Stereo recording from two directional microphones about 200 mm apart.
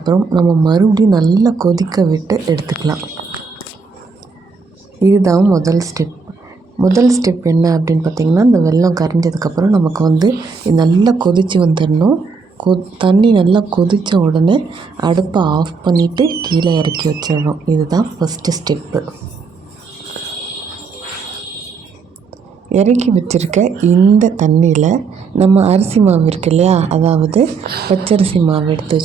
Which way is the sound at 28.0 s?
30° right (ahead or behind).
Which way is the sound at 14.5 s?
20° right (ahead or behind).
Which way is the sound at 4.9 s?
15° right (ahead or behind).